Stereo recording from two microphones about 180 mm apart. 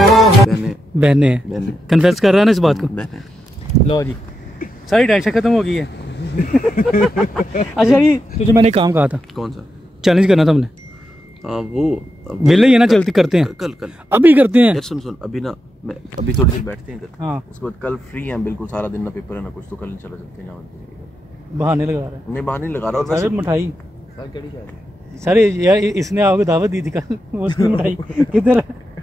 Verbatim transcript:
बहने हैं। कन्फेस कर रहा है ना इस बात को। लो जी, सारी टेंशन खत्म हो गई है। अच्छा जी, तुझे मैंने काम कहा था। कौन सा? चैलेंज करना था हमने। आ, वो वेले ही है ना, चलती करते हैं कल कल अभी करते हैं यार। सुन सुन अभी ना, मैं अभी थोड़ी देर बैठते हैं इधर। हाँ, उसके बाद कल फ्री हैं बिल्कुल सारा दिन, ना पेपर है ना कुछ, तो कल चला चलते हैं। बहाने लगा रहा है। नहीं बहाने लगा रहा हूँ। सर मिठाई सर यार, इसने आपको दावत दी थी कल, वो मिठाई किधर है?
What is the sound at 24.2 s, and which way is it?
Speech, 25° left (ahead or behind).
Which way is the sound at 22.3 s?
10° left (ahead or behind).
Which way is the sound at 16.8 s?
10° right (ahead or behind).